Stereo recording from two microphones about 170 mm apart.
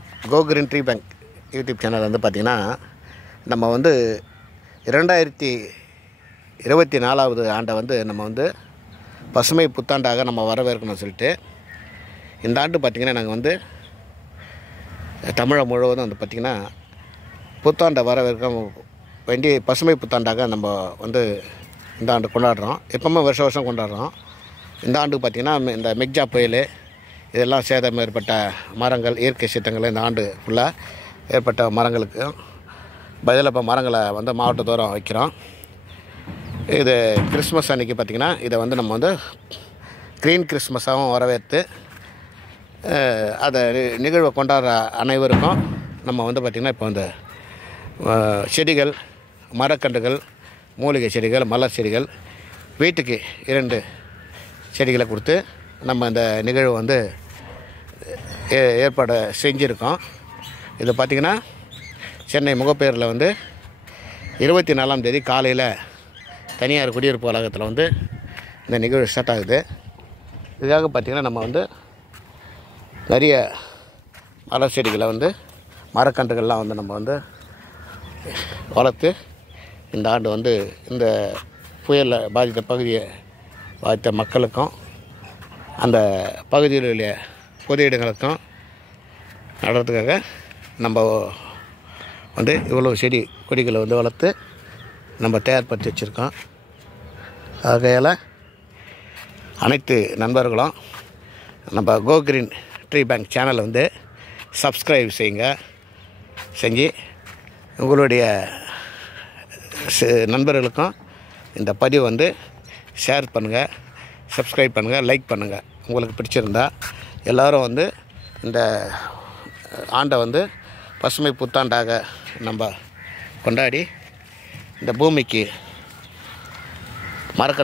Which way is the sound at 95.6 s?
25° right (ahead or behind).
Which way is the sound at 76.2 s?
10° right (ahead or behind).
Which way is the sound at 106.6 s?
5° right (ahead or behind).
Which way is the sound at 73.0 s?
30° right (ahead or behind).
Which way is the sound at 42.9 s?
5° left (ahead or behind).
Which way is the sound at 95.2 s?
15° right (ahead or behind).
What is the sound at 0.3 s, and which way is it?
A man's voice, 15° right (ahead or behind).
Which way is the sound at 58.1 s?
5° right (ahead or behind).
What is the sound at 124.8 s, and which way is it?
Speech, 5° right (ahead or behind).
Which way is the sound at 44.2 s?
25° left (ahead or behind).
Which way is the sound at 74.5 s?
10° right (ahead or behind).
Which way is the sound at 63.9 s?
10° right (ahead or behind).